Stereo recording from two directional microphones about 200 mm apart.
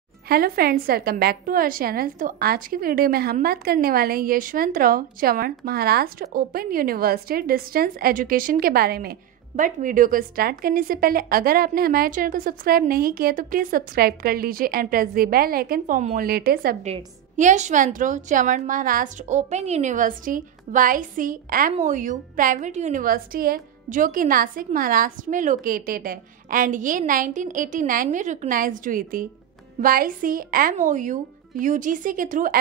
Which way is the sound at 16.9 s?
35° right (ahead or behind).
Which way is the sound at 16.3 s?
50° right (ahead or behind).